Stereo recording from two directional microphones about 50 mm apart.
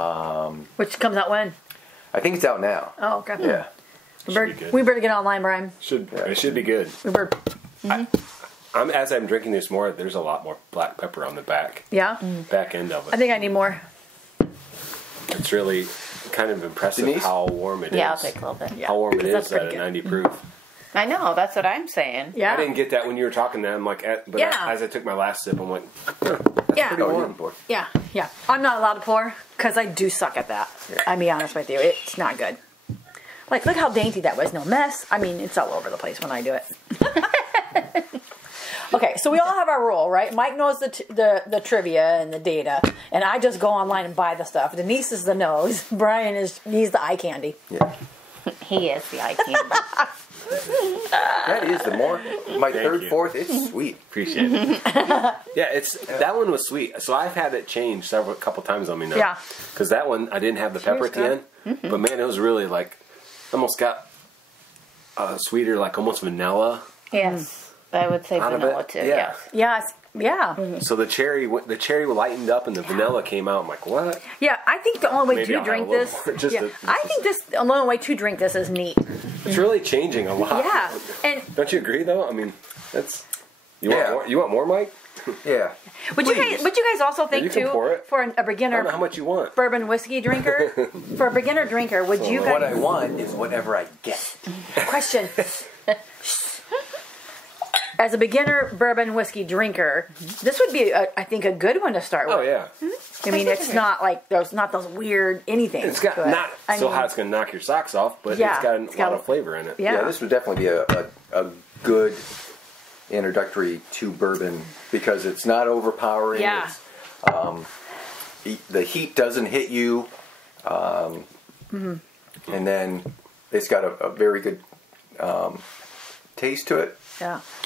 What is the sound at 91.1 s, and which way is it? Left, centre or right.
Speech, left.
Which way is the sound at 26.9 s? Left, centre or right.
Left.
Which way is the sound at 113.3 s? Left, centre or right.
Centre.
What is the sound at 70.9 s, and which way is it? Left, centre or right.
Speech, right.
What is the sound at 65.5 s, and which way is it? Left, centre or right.
Speech, right.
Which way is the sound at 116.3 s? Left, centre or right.
Centre.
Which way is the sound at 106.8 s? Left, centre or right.
Right.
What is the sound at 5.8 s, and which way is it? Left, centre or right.
Speech, right.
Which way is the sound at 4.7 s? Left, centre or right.
Centre.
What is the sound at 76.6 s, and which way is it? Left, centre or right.
A woman's voice, centre.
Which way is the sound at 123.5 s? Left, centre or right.
Left.